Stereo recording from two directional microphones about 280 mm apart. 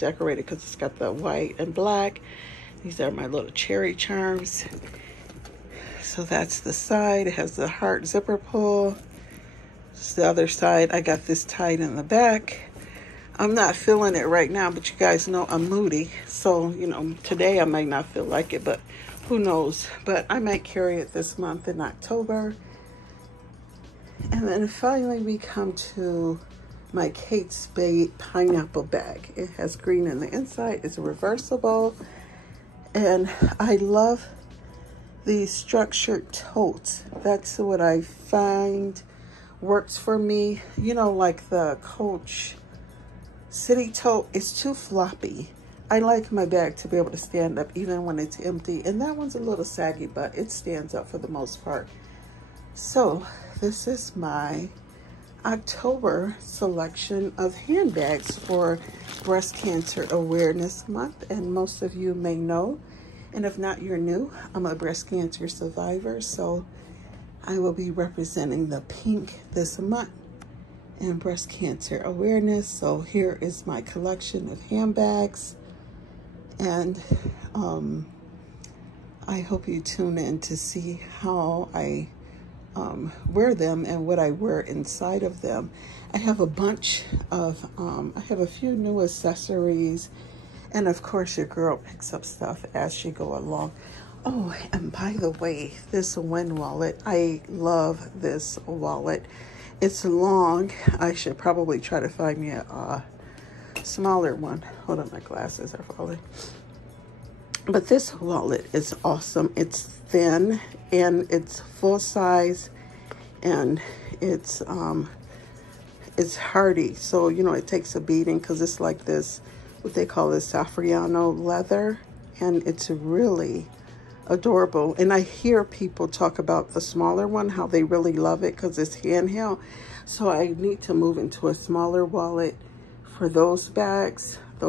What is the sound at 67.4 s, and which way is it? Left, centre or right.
Speech, centre.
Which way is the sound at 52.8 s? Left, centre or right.
Centre.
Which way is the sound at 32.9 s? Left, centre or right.
Centre.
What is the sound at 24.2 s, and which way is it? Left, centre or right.
A woman's voice, centre.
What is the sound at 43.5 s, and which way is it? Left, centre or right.
Speech, centre.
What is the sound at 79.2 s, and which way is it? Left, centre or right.
Speech, centre.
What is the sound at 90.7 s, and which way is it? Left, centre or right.
Speech, centre.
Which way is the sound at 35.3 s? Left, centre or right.
Centre.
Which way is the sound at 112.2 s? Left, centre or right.
Centre.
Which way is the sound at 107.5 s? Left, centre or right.
Centre.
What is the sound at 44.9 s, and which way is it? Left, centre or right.
Speech, centre.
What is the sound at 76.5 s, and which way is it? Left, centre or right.
Speech, centre.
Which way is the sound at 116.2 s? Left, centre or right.
Centre.